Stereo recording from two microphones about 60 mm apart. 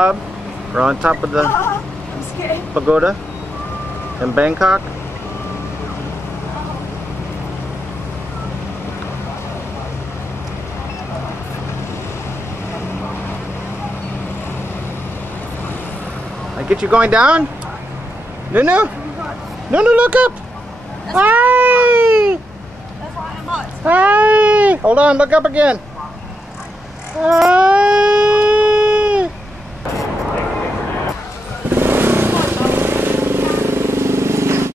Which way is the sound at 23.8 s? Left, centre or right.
Right.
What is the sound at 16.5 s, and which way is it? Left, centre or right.
Speech, centre.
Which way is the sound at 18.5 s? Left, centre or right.
Right.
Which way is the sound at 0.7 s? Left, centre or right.
Centre.